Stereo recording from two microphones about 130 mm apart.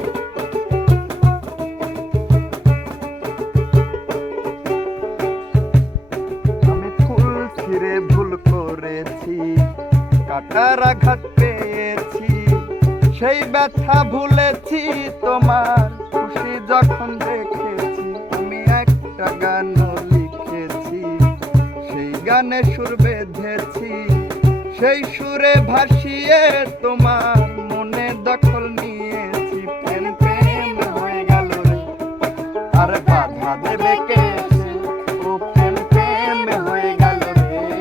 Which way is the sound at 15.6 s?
15° right (ahead or behind).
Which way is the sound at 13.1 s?
55° right (ahead or behind).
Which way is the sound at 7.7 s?
15° right (ahead or behind).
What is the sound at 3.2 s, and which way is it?
Music, 35° right (ahead or behind).